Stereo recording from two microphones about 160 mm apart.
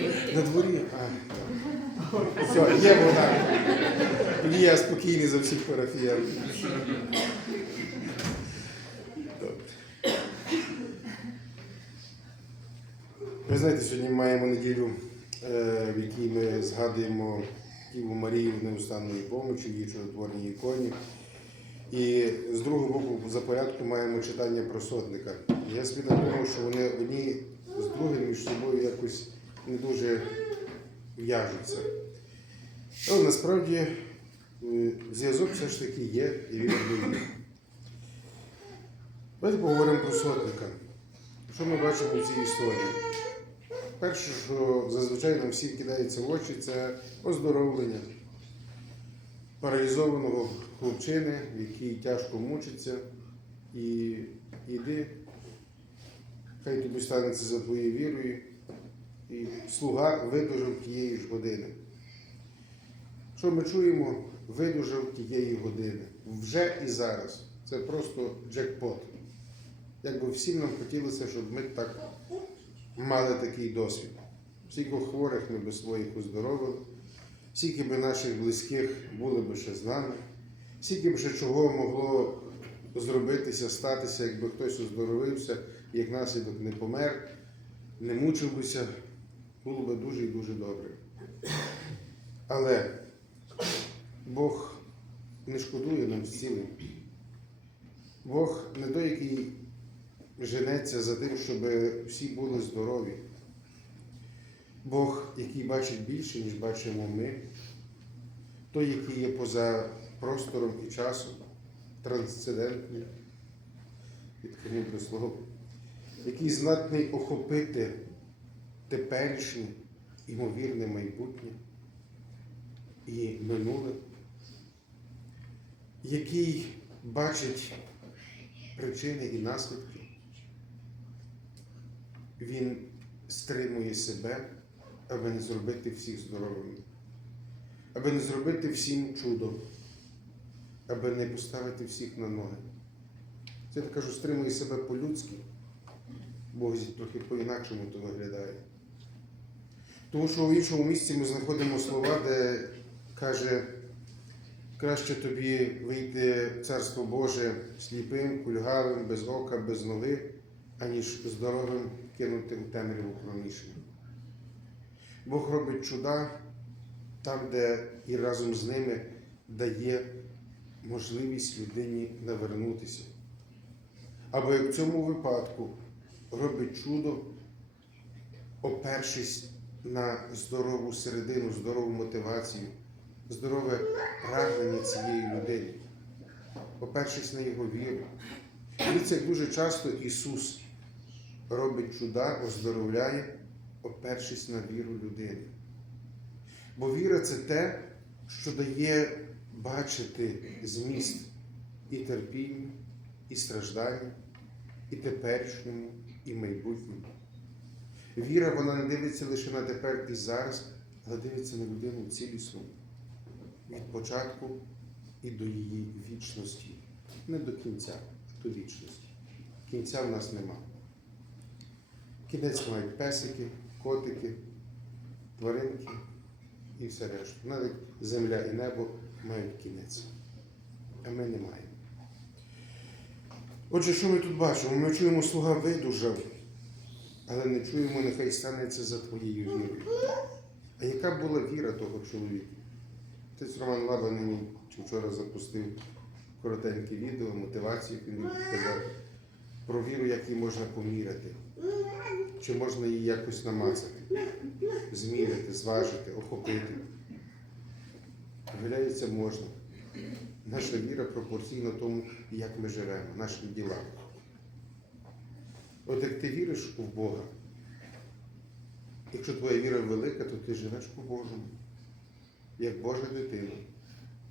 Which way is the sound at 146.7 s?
20° left (ahead or behind).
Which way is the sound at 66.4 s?
20° left (ahead or behind).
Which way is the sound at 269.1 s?
20° left (ahead or behind).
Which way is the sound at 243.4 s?
20° left (ahead or behind).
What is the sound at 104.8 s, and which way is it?
A man's voice, 20° left (ahead or behind).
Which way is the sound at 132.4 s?
20° left (ahead or behind).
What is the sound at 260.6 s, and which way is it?
A man's voice, 20° left (ahead or behind).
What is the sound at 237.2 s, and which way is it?
Speech, 20° left (ahead or behind).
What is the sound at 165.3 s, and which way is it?
A man's voice, 20° left (ahead or behind).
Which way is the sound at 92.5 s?
15° left (ahead or behind).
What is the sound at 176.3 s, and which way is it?
A man's voice, 20° left (ahead or behind).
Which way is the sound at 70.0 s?
20° left (ahead or behind).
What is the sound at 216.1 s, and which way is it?
Speech, 20° left (ahead or behind).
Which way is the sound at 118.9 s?
20° left (ahead or behind).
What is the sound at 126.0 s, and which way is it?
A man's voice, 20° left (ahead or behind).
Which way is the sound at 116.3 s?
20° left (ahead or behind).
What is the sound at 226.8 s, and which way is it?
Speech, 20° left (ahead or behind).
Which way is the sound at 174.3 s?
20° left (ahead or behind).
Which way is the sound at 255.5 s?
20° left (ahead or behind).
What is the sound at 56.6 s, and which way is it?
A man's voice, 15° left (ahead or behind).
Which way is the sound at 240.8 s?
20° left (ahead or behind).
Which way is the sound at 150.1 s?
20° left (ahead or behind).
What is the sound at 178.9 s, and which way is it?
A man's voice, 20° left (ahead or behind).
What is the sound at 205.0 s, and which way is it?
Speech, 20° left (ahead or behind).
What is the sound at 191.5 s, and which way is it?
Speech, 20° left (ahead or behind).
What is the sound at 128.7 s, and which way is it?
A man's voice, 20° left (ahead or behind).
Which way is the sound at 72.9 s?
20° left (ahead or behind).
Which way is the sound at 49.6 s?
20° left (ahead or behind).